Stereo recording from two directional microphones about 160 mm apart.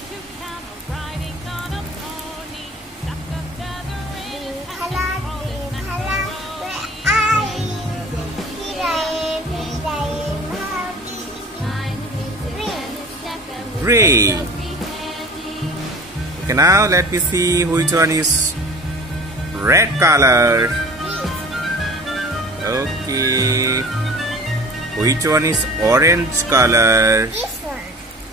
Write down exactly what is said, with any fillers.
Great. Okay, now let me see which one is red color. Okay. Which one is orange color? This one.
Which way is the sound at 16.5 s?
20° right (ahead or behind).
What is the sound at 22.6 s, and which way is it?
Speech, 20° right (ahead or behind).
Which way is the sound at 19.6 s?
15° right (ahead or behind).